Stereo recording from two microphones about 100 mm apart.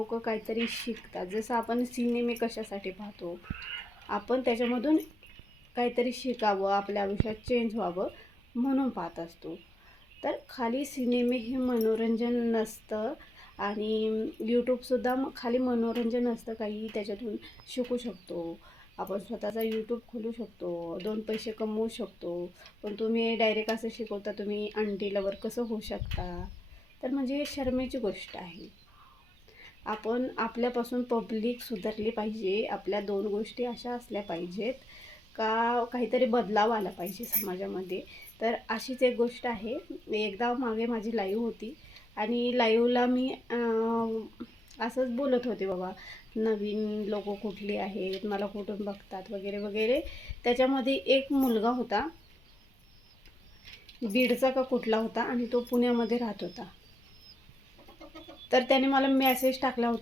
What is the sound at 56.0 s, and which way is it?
Speech, 35° left (ahead or behind).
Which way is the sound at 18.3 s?
10° left (ahead or behind).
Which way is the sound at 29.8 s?
30° left (ahead or behind).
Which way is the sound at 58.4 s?
35° left (ahead or behind).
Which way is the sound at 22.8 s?
25° left (ahead or behind).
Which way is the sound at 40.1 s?
30° left (ahead or behind).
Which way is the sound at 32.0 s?
30° left (ahead or behind).